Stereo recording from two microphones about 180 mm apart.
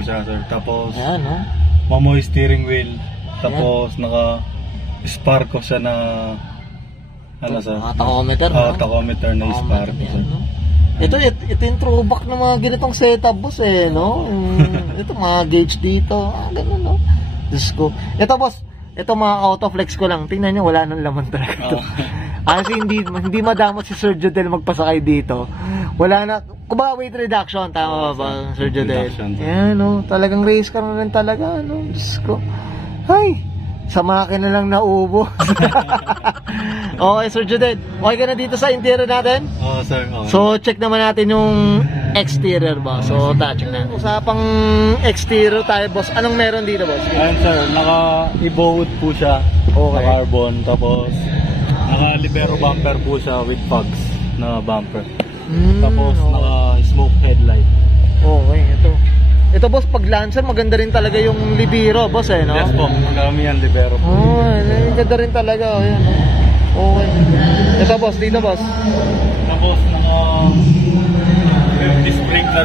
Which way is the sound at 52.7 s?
30° left (ahead or behind).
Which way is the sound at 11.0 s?
35° left (ahead or behind).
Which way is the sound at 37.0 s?
Centre (ahead or behind).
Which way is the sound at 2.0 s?
55° right (ahead or behind).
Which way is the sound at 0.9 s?
25° left (ahead or behind).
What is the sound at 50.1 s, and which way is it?
Speech, 25° left (ahead or behind).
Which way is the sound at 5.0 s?
55° right (ahead or behind).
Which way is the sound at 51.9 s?
55° left (ahead or behind).